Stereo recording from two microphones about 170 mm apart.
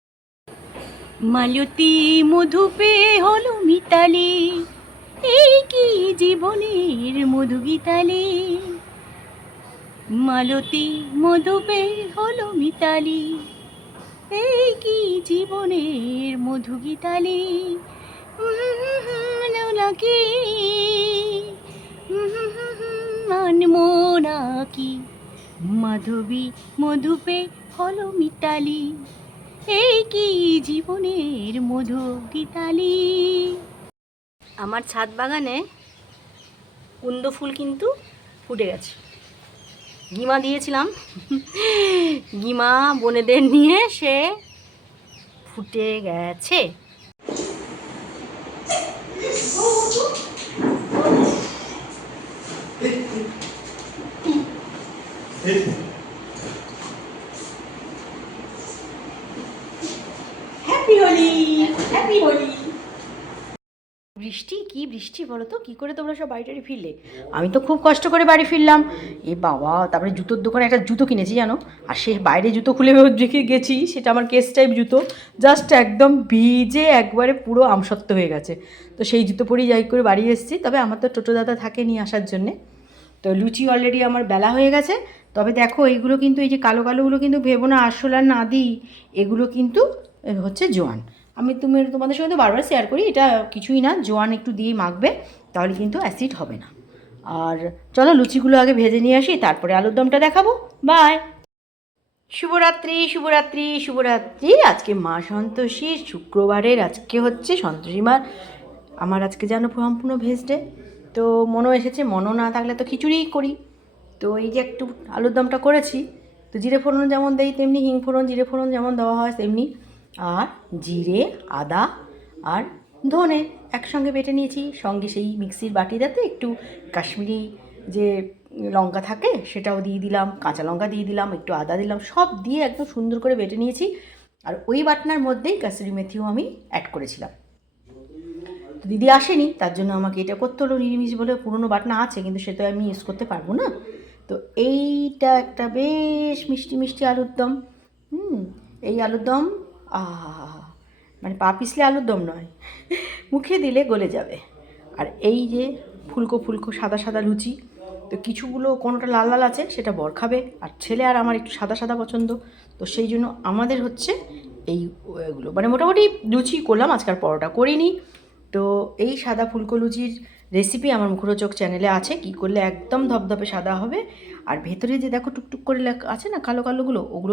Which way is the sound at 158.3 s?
15° right (ahead or behind).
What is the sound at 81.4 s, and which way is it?
Speech, centre (ahead or behind).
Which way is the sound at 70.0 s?
5° left (ahead or behind).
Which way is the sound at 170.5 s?
10° right (ahead or behind).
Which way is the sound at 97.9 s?
5° left (ahead or behind).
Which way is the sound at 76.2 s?
20° left (ahead or behind).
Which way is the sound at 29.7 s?
5° right (ahead or behind).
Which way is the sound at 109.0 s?
Centre (ahead or behind).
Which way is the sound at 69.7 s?
20° right (ahead or behind).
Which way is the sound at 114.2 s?
15° right (ahead or behind).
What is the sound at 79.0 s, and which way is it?
Speech, centre (ahead or behind).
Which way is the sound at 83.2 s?
10° right (ahead or behind).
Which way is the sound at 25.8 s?
10° right (ahead or behind).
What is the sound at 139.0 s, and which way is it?
A woman's voice, 10° right (ahead or behind).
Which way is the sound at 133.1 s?
5° right (ahead or behind).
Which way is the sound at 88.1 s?
5° right (ahead or behind).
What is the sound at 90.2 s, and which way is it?
A woman's voice, centre (ahead or behind).